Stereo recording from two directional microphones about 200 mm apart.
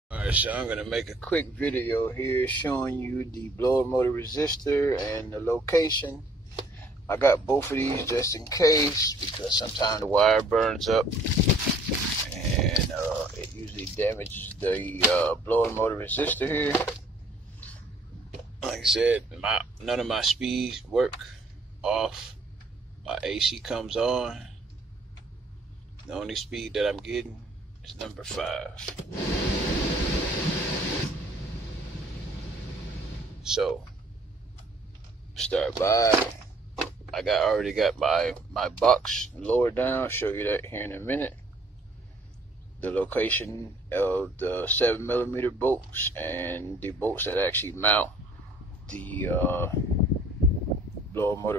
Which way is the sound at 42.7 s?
10° left (ahead or behind).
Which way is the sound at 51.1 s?
10° left (ahead or behind).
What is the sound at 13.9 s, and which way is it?
Speech, 10° left (ahead or behind).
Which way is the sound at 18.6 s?
Centre (ahead or behind).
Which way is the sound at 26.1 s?
Centre (ahead or behind).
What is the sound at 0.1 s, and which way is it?
Speech, 5° right (ahead or behind).